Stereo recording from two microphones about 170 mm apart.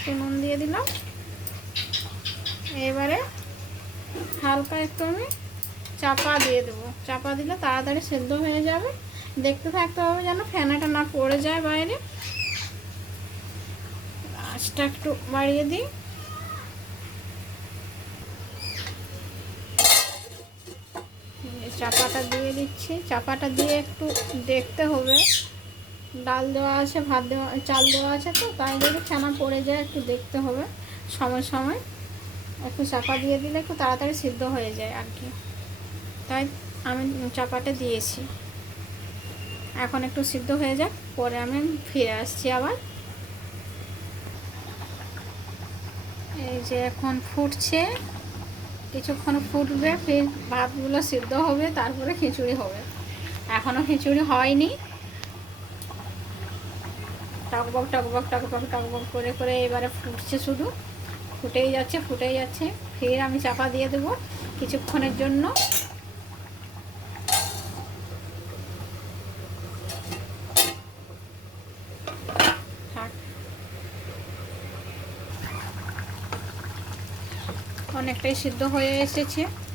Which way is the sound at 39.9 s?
10° left (ahead or behind).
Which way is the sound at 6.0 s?
5° right (ahead or behind).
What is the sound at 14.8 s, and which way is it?
A woman's voice, 5° right (ahead or behind).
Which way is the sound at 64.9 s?
Centre (ahead or behind).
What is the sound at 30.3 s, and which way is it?
Speech, 20° right (ahead or behind).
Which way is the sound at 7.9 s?
25° right (ahead or behind).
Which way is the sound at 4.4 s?
20° left (ahead or behind).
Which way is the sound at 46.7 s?
5° left (ahead or behind).